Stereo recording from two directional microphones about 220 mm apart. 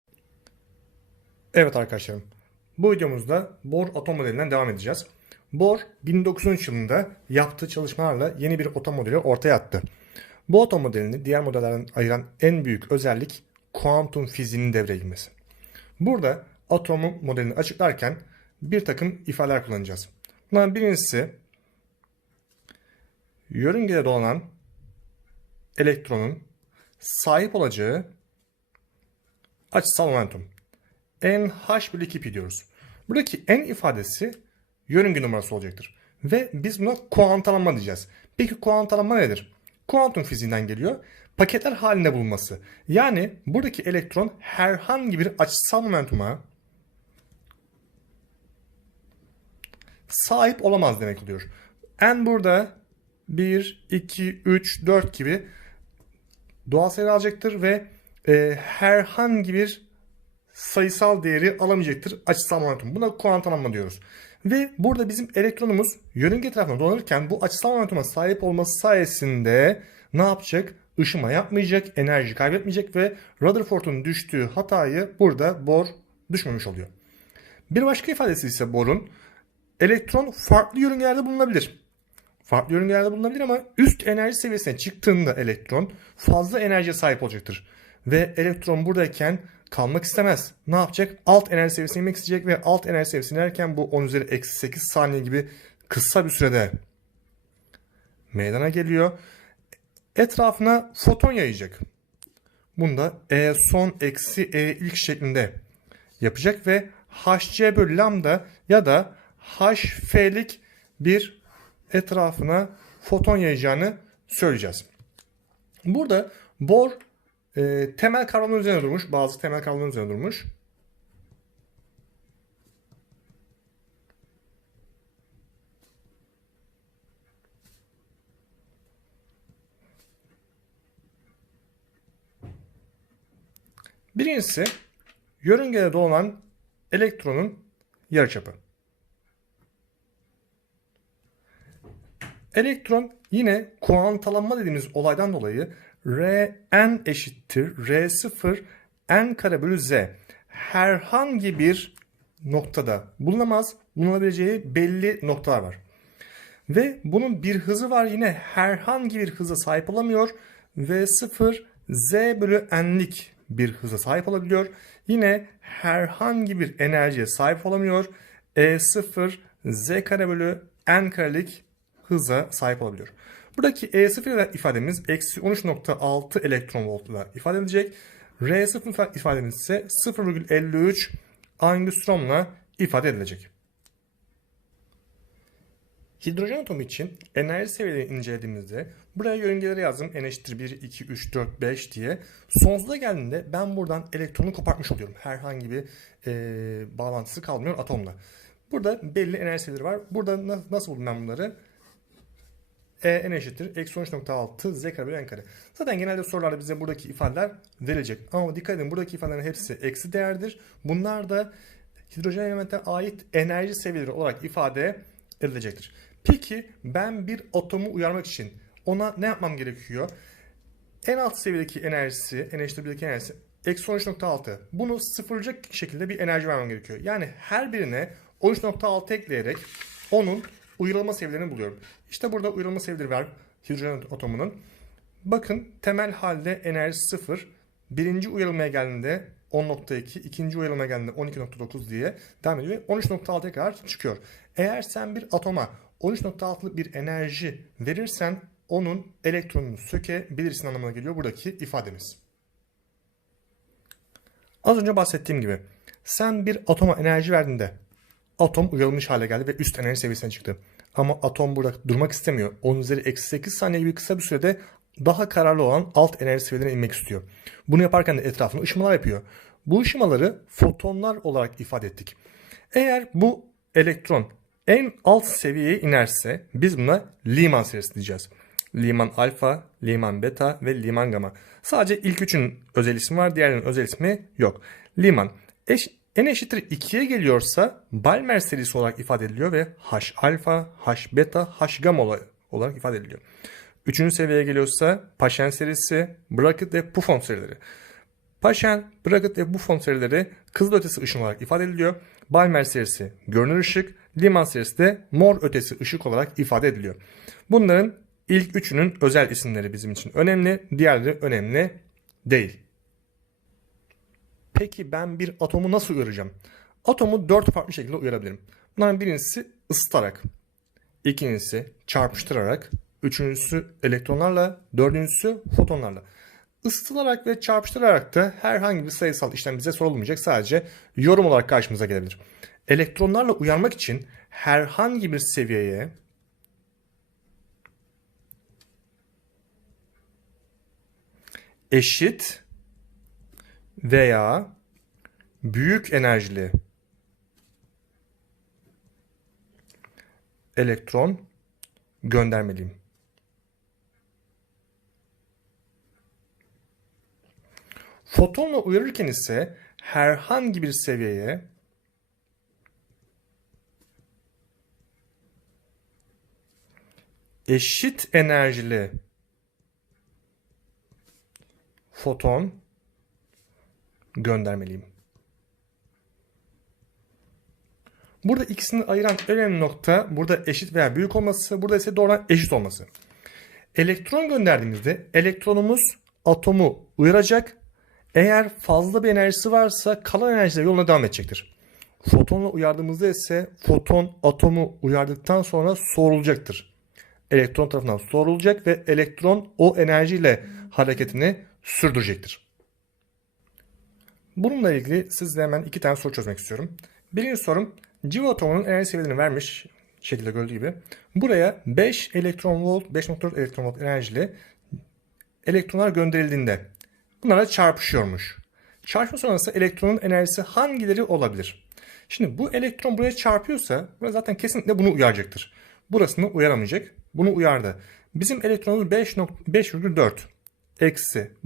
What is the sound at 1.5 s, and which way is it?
Speech, 40° right (ahead or behind).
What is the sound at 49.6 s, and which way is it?
A man's voice, 45° right (ahead or behind).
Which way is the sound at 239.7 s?
45° right (ahead or behind).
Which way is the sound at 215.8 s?
45° right (ahead or behind).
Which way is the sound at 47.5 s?
45° right (ahead or behind).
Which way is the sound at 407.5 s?
45° right (ahead or behind).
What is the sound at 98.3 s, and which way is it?
Speech, 45° right (ahead or behind).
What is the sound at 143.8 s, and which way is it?
Speech, 45° right (ahead or behind).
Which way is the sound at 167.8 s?
45° right (ahead or behind).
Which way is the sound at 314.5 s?
40° right (ahead or behind).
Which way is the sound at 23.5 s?
45° right (ahead or behind).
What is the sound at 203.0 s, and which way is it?
Speech, 45° right (ahead or behind).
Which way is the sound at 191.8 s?
45° right (ahead or behind).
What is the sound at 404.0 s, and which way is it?
Speech, 40° right (ahead or behind).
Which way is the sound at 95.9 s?
45° right (ahead or behind).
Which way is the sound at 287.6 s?
45° right (ahead or behind).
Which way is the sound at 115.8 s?
45° right (ahead or behind).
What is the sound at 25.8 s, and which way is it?
Speech, 45° right (ahead or behind).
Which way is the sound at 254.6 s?
45° right (ahead or behind).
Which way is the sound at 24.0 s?
45° right (ahead or behind).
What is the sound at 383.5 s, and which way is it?
Speech, 45° right (ahead or behind).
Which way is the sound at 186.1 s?
40° right (ahead or behind).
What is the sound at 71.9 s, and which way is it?
Speech, 45° right (ahead or behind).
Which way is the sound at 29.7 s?
45° right (ahead or behind).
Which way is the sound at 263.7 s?
45° right (ahead or behind).